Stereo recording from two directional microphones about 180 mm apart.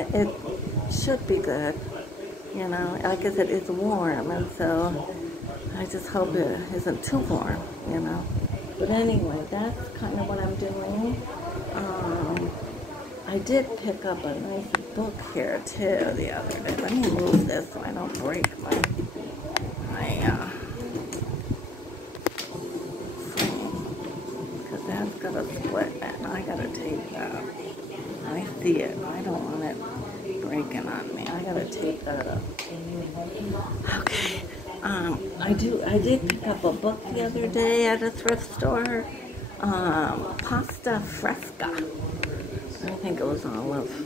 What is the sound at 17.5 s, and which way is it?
Speech, 15° left (ahead or behind).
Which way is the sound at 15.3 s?
15° left (ahead or behind).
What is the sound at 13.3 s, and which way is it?
A woman's voice, 20° left (ahead or behind).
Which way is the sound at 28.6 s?
5° left (ahead or behind).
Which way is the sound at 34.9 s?
10° left (ahead or behind).